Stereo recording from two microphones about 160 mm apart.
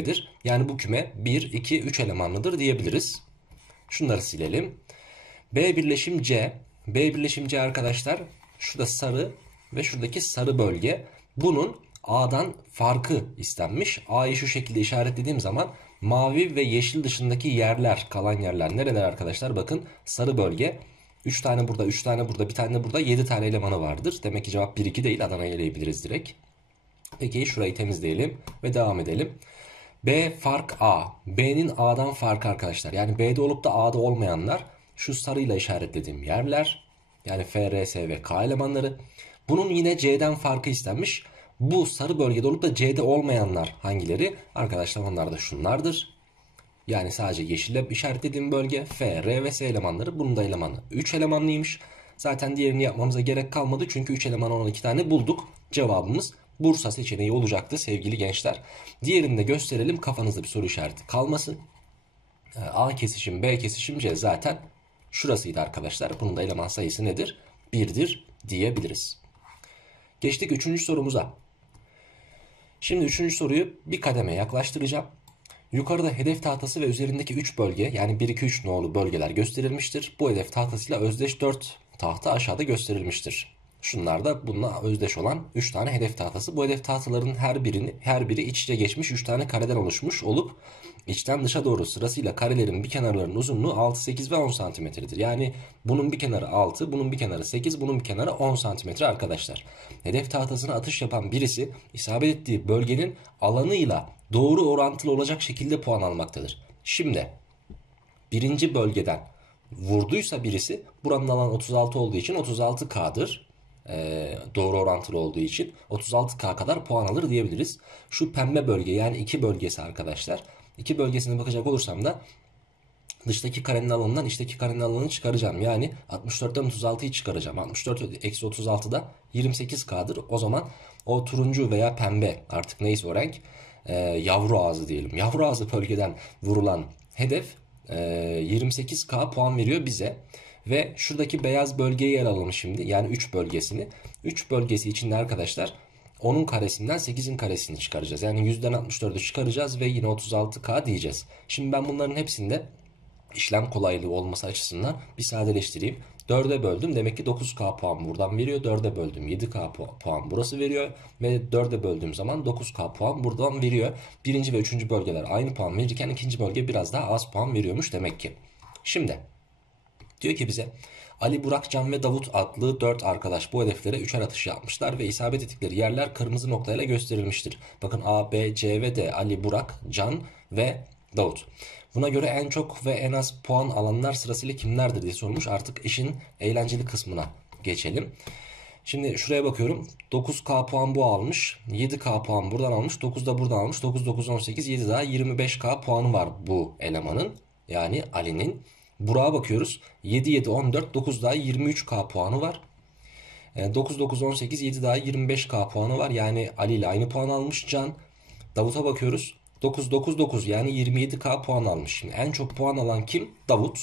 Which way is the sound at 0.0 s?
65° right (ahead or behind).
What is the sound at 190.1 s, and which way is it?
Speech, 60° right (ahead or behind).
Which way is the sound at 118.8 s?
65° right (ahead or behind).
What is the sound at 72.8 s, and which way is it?
Speech, 65° right (ahead or behind).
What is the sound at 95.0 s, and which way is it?
Speech, 65° right (ahead or behind).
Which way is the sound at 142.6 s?
60° right (ahead or behind).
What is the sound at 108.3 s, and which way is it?
Speech, 65° right (ahead or behind).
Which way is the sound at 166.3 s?
60° right (ahead or behind).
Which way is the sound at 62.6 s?
60° right (ahead or behind).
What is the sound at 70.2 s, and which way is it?
Speech, 65° right (ahead or behind).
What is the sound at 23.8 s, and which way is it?
Speech, 65° right (ahead or behind).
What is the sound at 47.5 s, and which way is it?
Speech, 65° right (ahead or behind).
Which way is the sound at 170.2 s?
60° right (ahead or behind).